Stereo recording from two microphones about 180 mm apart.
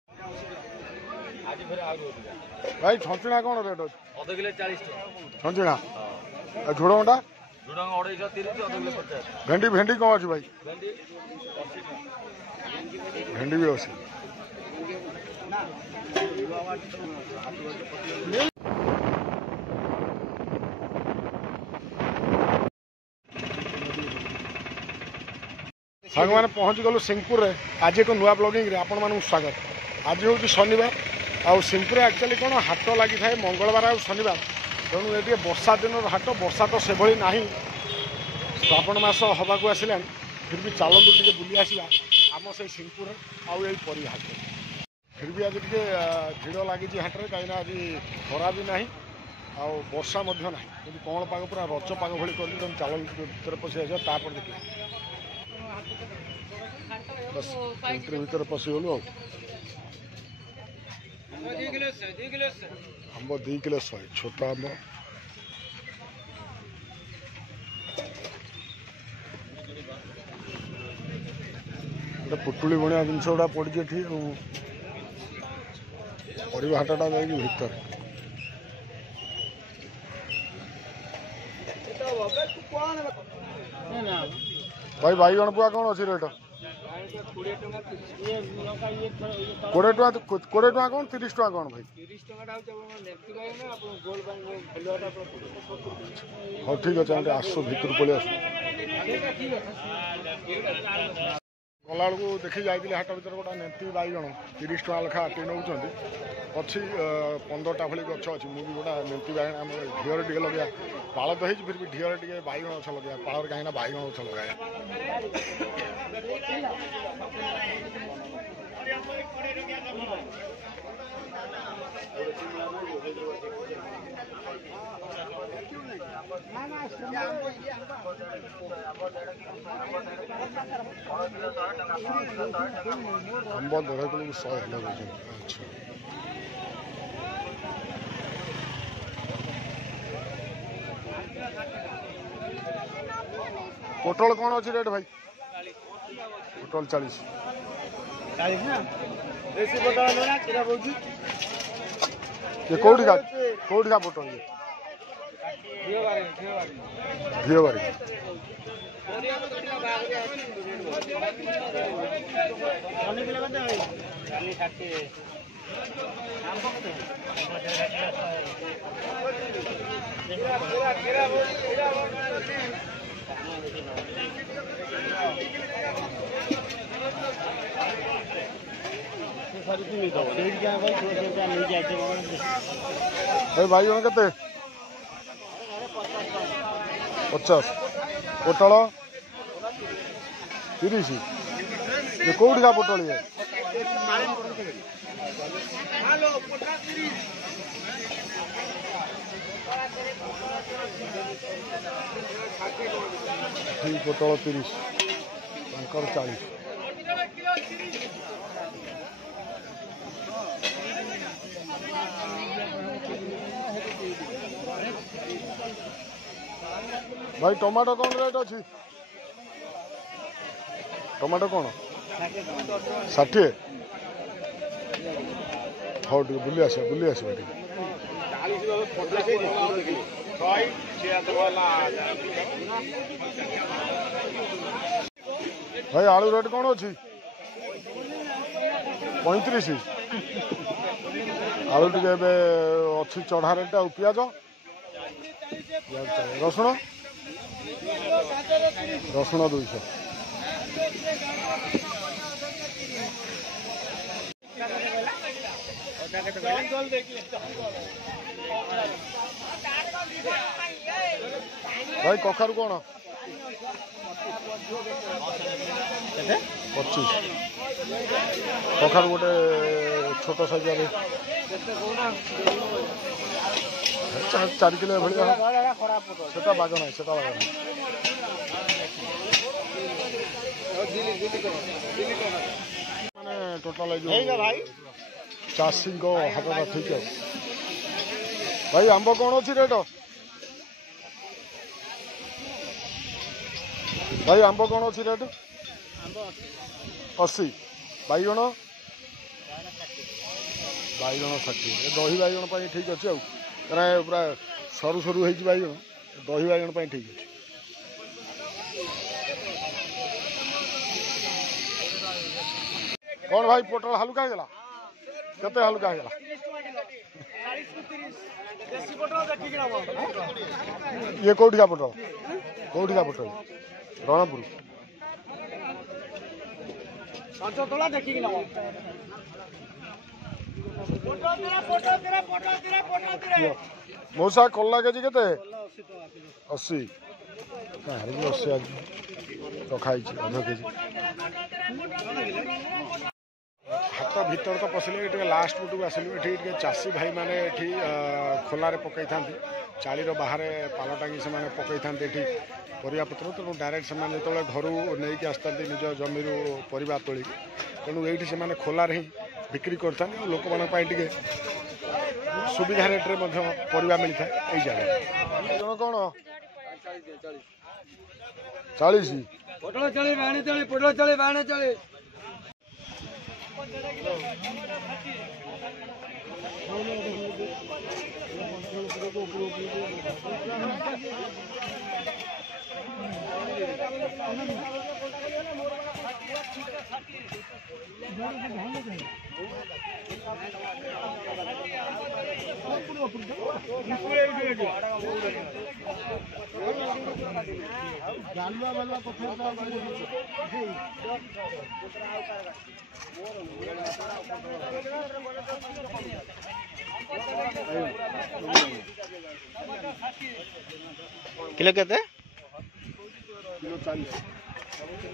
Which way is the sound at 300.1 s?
55° right (ahead or behind).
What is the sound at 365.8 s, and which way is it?
A man's voice, 15° left (ahead or behind).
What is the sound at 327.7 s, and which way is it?
Speech, 20° left (ahead or behind).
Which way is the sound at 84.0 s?
30° right (ahead or behind).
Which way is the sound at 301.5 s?
60° right (ahead or behind).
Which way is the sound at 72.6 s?
5° right (ahead or behind).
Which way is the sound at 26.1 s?
5° left (ahead or behind).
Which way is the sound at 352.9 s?
Centre (ahead or behind).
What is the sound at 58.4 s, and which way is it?
Speech, 10° right (ahead or behind).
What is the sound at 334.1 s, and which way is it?
Speech, 15° left (ahead or behind).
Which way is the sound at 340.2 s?
25° left (ahead or behind).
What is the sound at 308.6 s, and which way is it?
Hiss, 50° right (ahead or behind).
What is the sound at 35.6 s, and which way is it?
Speech, centre (ahead or behind).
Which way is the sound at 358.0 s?
5° left (ahead or behind).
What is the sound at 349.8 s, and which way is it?
A man's voice, 5° left (ahead or behind).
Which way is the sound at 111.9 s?
5° left (ahead or behind).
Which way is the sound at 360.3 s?
15° left (ahead or behind).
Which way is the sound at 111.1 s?
5° right (ahead or behind).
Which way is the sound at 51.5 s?
15° left (ahead or behind).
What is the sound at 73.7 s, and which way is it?
Speech, 15° right (ahead or behind).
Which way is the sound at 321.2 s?
20° left (ahead or behind).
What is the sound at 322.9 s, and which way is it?
A man's voice, 25° left (ahead or behind).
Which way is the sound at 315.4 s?
10° left (ahead or behind).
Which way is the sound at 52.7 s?
15° right (ahead or behind).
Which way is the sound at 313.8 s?
10° left (ahead or behind).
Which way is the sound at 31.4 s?
Centre (ahead or behind).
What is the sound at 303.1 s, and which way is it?
Speech, 20° left (ahead or behind).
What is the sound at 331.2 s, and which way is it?
Speech, 30° left (ahead or behind).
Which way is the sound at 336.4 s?
15° left (ahead or behind).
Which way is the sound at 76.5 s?
5° left (ahead or behind).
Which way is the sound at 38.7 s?
5° left (ahead or behind).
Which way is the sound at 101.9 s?
Centre (ahead or behind).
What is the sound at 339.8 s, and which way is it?
A man's voice, 10° left (ahead or behind).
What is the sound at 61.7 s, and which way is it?
A man's voice, 65° right (ahead or behind).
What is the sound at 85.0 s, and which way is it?
A man's voice, 15° left (ahead or behind).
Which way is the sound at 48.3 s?
15° left (ahead or behind).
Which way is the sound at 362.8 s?
10° left (ahead or behind).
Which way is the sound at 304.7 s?
20° right (ahead or behind).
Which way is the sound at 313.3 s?
Centre (ahead or behind).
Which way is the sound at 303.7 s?
5° left (ahead or behind).